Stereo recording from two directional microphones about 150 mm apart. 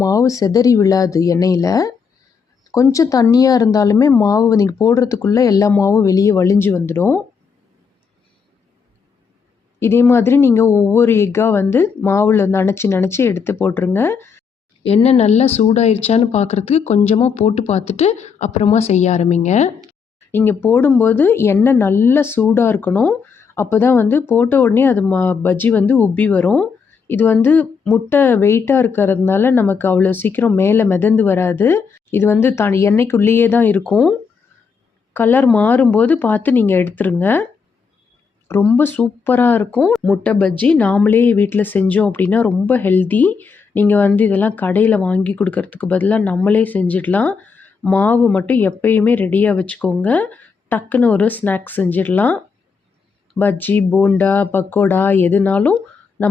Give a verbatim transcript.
மாவு செதறி விழாது எண்ணெயில். கொஞ்சம் தண்ணியாக இருந்தாலுமே மாவு நீங்கள் போடுறதுக்குள்ளே எல்லா மாவும் வெளியே வழிஞ்சு வந்துடும். இதே மாதிரி நீங்கள் ஒவ்வொரு எக்காக வந்து மாவில் நனைச்சி நனைச்சி எடுத்து போட்டுருங்க. எண்ணெய் நல்லா சூடாயிருச்சான்னு பார்க்குறதுக்கு கொஞ்சமாக போட்டு பார்த்துட்டு அப்புறமா செய்ய ஆரம்பிங்க. நீங்கள் போடும்போது எண்ணெய் நல்லா சூடாக இருக்கணும். அப்போ தான் வந்து போட்ட உடனே அது மா பஜ்ஜி வந்து உப்பி வரும். இது வந்து முட்டை வெயிட்டாக இருக்கிறதுனால நமக்கு அவ்வளோ சீக்கிரம் மேலே மிதந்து வராது. இது வந்து த எண்ணெய்க்குள்ளேயே தான் இருக்கும். கலர் மாறும்போது பார்த்து நீங்கள் எடுத்துருங்க. ரொம்ப சூப்பராக இருக்கும் முட்டை பஜ்ஜி. நாமளே வீட்டில் செஞ்சோம் அப்படின்னா ரொம்ப ஹெல்தி. நீங்கள் வந்து இதெல்லாம் கடையில் வாங்கி கொடுக்கறதுக்கு பதிலாக நம்மளே செஞ்சிடலாம். மாவு மட்டும் எப்பயுமே ரெடியாக வச்சுக்கோங்க. டக்குன்னு ஒரு ஸ்நாக்ஸ் செஞ்சிடலாம். பஜ்ஜி, போண்டா, பக்கோடா எதுனாலும்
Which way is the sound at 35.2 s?
10° left (ahead or behind).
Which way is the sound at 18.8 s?
50° left (ahead or behind).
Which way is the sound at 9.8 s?
15° left (ahead or behind).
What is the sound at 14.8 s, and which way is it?
Speech, 45° left (ahead or behind).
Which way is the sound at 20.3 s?
15° left (ahead or behind).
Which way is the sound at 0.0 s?
20° left (ahead or behind).